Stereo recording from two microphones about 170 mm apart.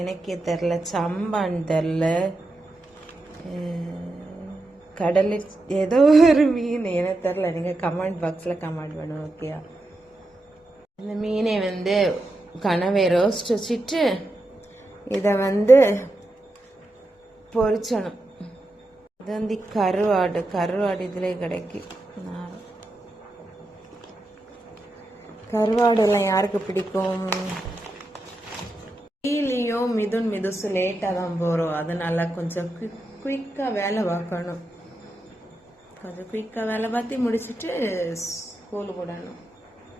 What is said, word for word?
எனக்கே தெரில, சம்பான்னு தெரில, கடல் ஏதோ ஒரு மீன் எனக்கு தெரில. நீங்கள் கமெண்ட் பாக்ஸில் கமெண்ட் பண்ணுவோம். ஓகேயா? இந்த மீனை வந்து கனவை ரோஸ்ட் வச்சுட்டு இதை வந்து பொரிச்சணும். இது வந்து கருவாடு, கருவாடு இதில் கிடைக்கும். கருவாடு எல்லாம் யாருக்கு பிடிக்கும்? டீலியும் மிதுன் மிதுசு லேட்டாக தான் போகிறோம், அதனால கொஞ்சம் குயிக் குயிக்காக வேலை பார்க்கணும். கொஞ்சம் குயிக்காக வேலை பார்த்து முடிச்சுட்டு ஸ்கூலுக்கு விடணும்.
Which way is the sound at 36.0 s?
10° left (ahead or behind).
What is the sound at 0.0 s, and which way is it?
A woman's voice, centre (ahead or behind).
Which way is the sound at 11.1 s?
Centre (ahead or behind).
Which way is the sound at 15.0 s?
15° left (ahead or behind).